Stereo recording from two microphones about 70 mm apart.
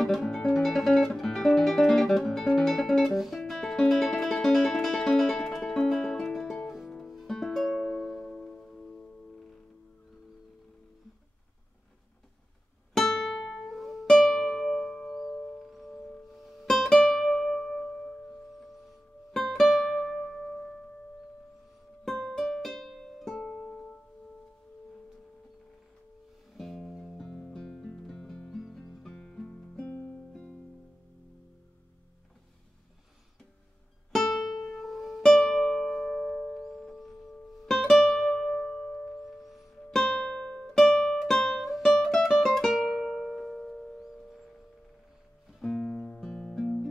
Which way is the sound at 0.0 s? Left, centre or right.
Centre.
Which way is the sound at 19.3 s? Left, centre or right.
Centre.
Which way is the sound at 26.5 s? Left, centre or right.
Centre.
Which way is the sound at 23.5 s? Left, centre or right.
Centre.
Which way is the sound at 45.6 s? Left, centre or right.
Centre.